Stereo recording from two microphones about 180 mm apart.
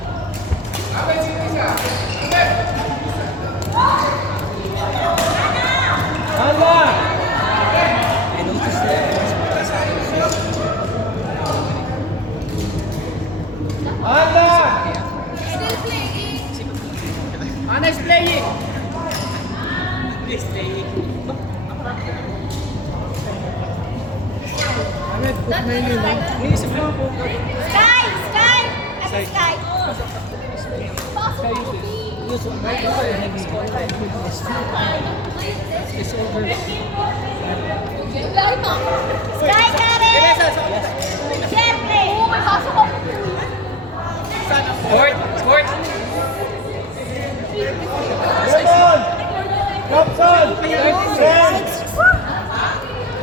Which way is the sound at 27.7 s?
40° right (ahead or behind).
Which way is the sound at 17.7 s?
65° left (ahead or behind).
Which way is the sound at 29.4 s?
40° right (ahead or behind).